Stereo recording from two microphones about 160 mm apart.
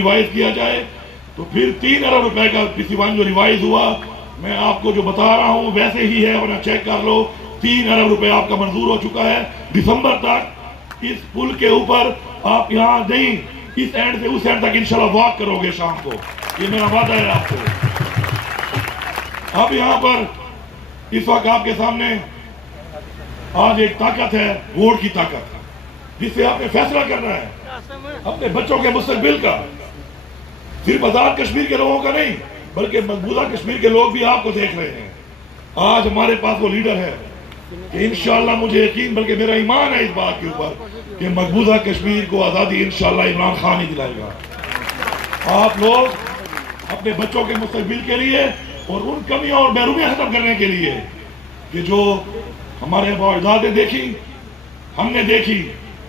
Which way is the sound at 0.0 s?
50° left (ahead or behind).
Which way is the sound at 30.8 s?
45° left (ahead or behind).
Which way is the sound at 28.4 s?
35° left (ahead or behind).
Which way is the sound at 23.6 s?
50° left (ahead or behind).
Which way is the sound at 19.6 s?
45° left (ahead or behind).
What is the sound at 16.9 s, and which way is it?
Speech, 45° left (ahead or behind).